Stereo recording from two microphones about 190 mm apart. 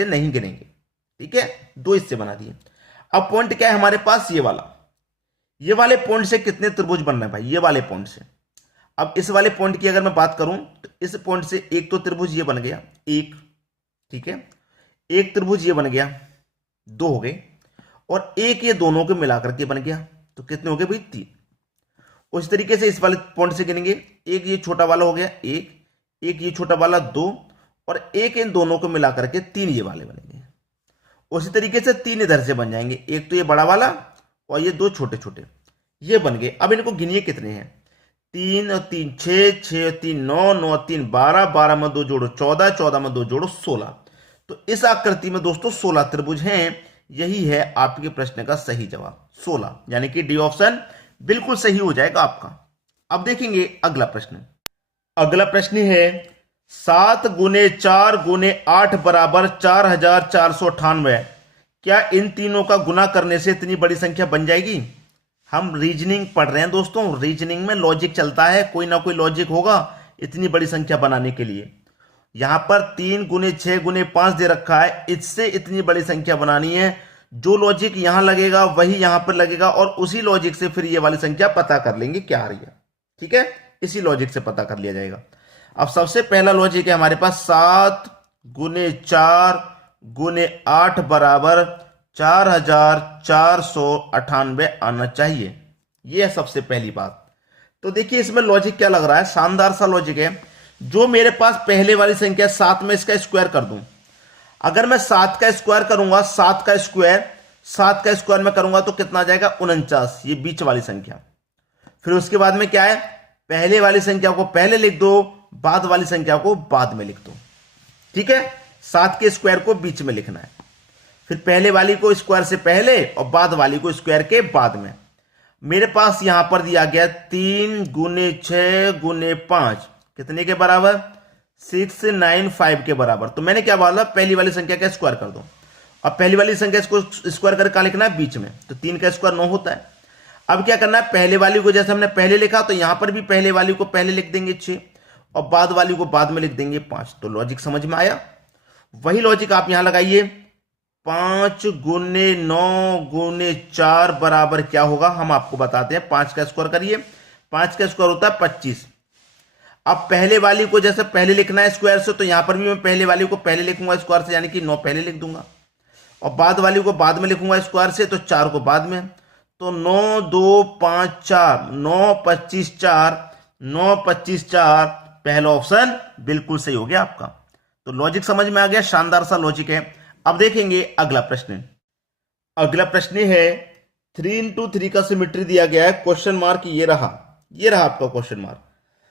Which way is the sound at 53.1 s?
25° left (ahead or behind).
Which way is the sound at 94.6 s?
15° left (ahead or behind).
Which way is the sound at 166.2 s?
20° left (ahead or behind).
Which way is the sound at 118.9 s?
20° left (ahead or behind).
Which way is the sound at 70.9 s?
15° left (ahead or behind).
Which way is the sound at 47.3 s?
15° left (ahead or behind).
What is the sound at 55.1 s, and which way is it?
Speech, 20° left (ahead or behind).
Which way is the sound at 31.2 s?
20° left (ahead or behind).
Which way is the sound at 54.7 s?
Centre (ahead or behind).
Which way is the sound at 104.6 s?
20° left (ahead or behind).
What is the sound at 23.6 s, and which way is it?
Speech, 20° left (ahead or behind).